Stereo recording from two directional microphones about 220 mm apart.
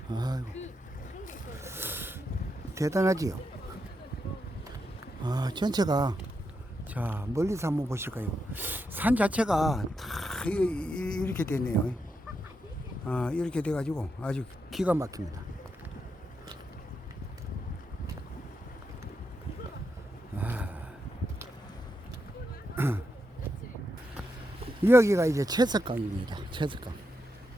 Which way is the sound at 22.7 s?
10° right (ahead or behind).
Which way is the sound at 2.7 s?
15° right (ahead or behind).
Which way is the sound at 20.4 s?
10° right (ahead or behind).